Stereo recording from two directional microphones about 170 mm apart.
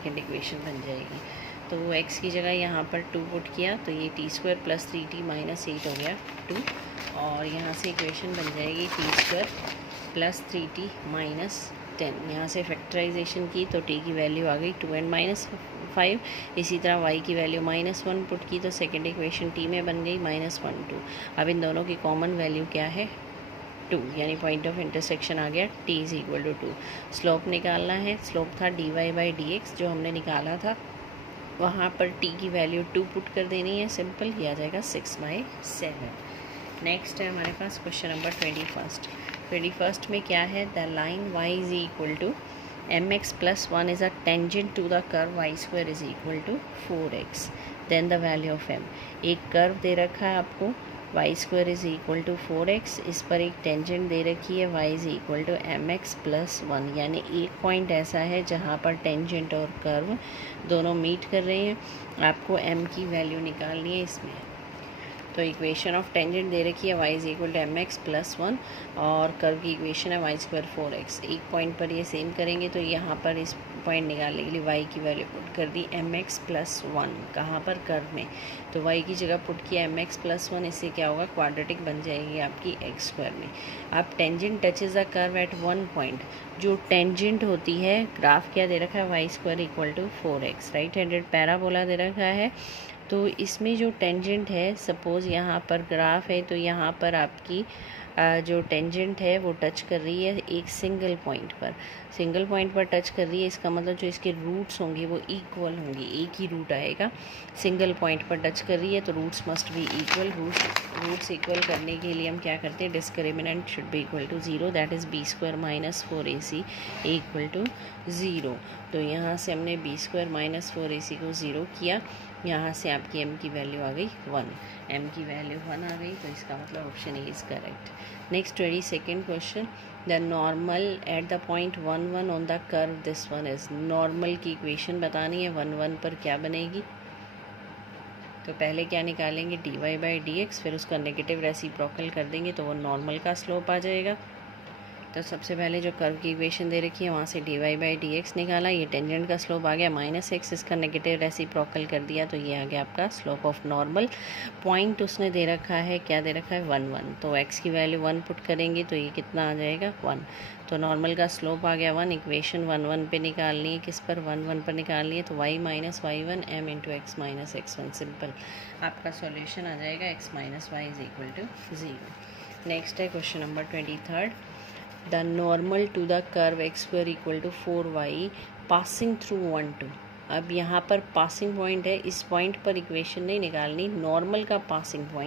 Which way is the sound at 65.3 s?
45° right (ahead or behind).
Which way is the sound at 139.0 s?
45° right (ahead or behind).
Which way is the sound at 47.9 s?
50° right (ahead or behind).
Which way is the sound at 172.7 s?
55° right (ahead or behind).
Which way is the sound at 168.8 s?
65° right (ahead or behind).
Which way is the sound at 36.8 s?
65° right (ahead or behind).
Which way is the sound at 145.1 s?
55° right (ahead or behind).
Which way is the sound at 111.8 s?
50° right (ahead or behind).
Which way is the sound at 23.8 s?
45° right (ahead or behind).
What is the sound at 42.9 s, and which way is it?
Speech, 55° right (ahead or behind).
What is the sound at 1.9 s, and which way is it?
Speech, 55° right (ahead or behind).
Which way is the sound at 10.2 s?
50° right (ahead or behind).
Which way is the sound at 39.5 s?
55° right (ahead or behind).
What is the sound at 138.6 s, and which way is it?
Speech, 50° right (ahead or behind).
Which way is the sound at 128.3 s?
50° right (ahead or behind).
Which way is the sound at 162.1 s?
50° right (ahead or behind).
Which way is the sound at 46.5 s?
45° right (ahead or behind).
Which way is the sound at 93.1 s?
45° right (ahead or behind).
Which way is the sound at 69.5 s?
45° right (ahead or behind).